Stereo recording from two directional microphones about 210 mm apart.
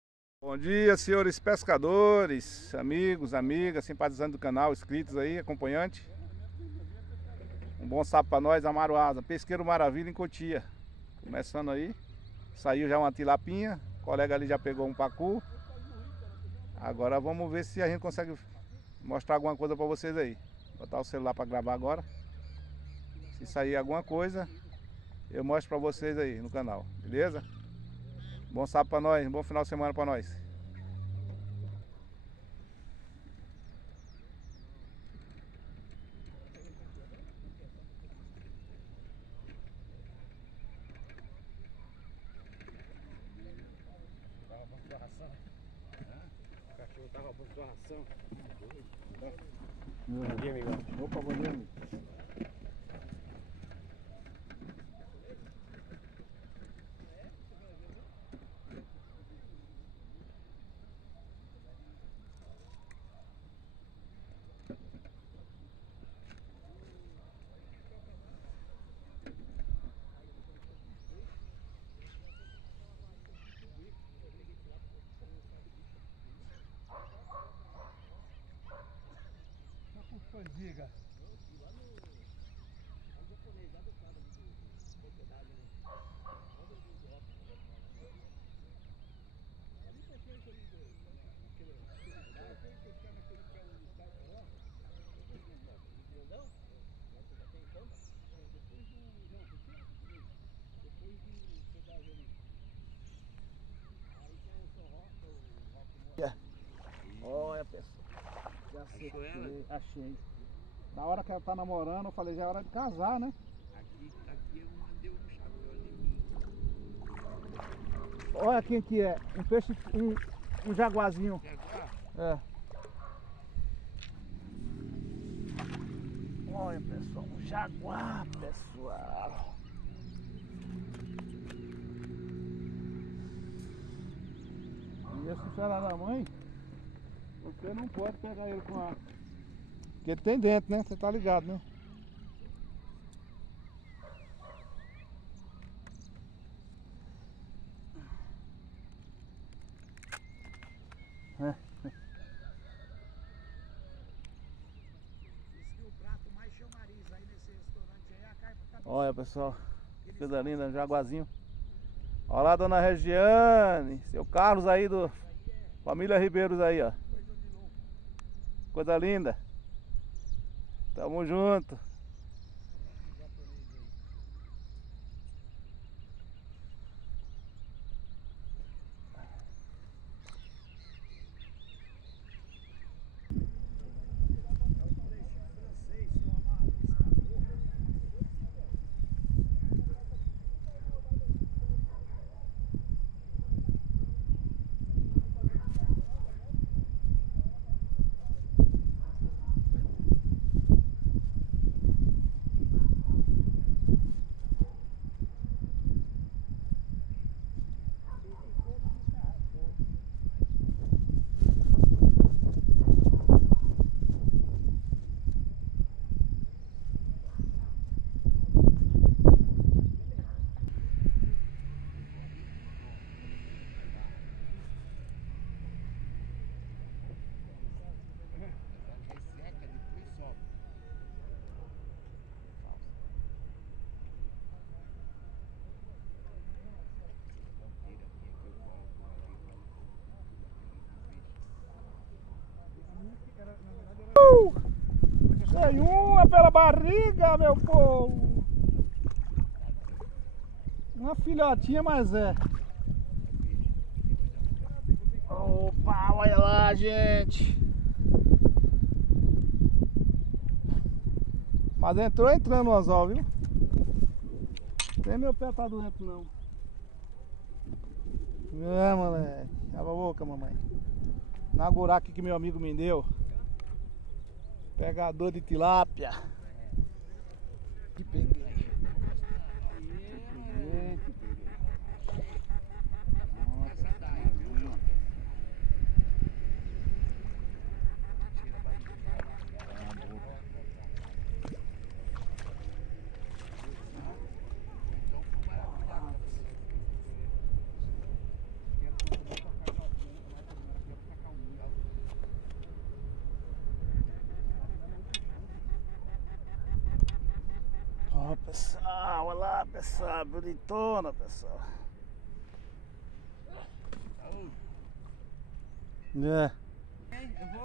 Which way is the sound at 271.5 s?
25° right (ahead or behind).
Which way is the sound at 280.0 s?
40° left (ahead or behind).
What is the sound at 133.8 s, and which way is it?
Music, 20° right (ahead or behind).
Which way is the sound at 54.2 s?
50° right (ahead or behind).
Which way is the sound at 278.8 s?
50° right (ahead or behind).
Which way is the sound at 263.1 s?
15° right (ahead or behind).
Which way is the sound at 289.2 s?
5° left (ahead or behind).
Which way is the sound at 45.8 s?
50° left (ahead or behind).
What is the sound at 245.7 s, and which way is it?
Speech, 30° right (ahead or behind).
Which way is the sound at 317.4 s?
50° right (ahead or behind).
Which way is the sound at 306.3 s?
50° right (ahead or behind).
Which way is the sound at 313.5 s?
25° right (ahead or behind).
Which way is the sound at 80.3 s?
50° right (ahead or behind).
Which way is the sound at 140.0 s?
25° right (ahead or behind).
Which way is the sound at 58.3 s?
50° right (ahead or behind).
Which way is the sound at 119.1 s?
Centre (ahead or behind).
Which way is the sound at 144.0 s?
20° right (ahead or behind).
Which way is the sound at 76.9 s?
25° right (ahead or behind).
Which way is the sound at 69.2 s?
50° right (ahead or behind).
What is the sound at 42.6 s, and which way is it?
Bird, 50° left (ahead or behind).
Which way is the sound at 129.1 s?
25° right (ahead or behind).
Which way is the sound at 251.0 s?
30° right (ahead or behind).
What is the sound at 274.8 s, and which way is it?
Speech, 35° right (ahead or behind).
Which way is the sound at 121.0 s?
10° right (ahead or behind).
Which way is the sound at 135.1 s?
25° right (ahead or behind).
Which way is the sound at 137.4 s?
40° right (ahead or behind).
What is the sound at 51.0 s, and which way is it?
Vehicle, 40° right (ahead or behind).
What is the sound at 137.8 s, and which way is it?
Speech, 30° right (ahead or behind).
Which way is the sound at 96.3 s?
50° left (ahead or behind).